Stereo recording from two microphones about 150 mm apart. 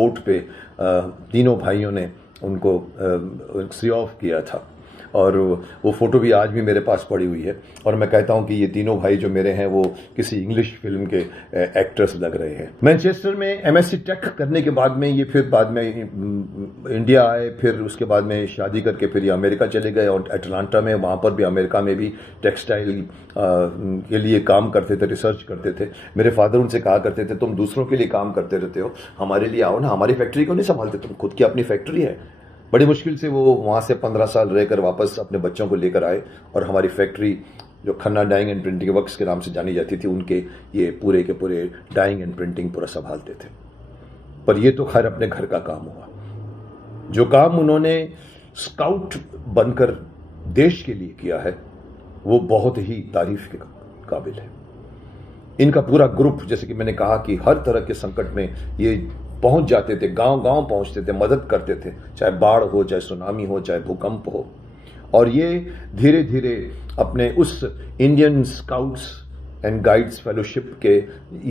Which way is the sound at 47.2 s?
10° left (ahead or behind).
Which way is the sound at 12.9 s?
10° left (ahead or behind).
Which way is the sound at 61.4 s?
10° left (ahead or behind).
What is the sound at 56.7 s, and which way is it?
Speech, 5° left (ahead or behind).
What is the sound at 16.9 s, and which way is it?
Speech, 10° left (ahead or behind).